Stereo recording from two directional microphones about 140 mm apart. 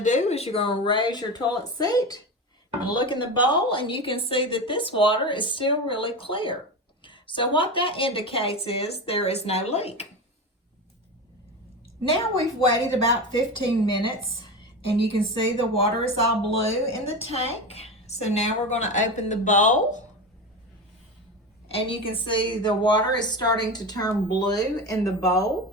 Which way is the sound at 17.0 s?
45° left (ahead or behind).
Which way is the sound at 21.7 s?
40° left (ahead or behind).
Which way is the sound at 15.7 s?
40° left (ahead or behind).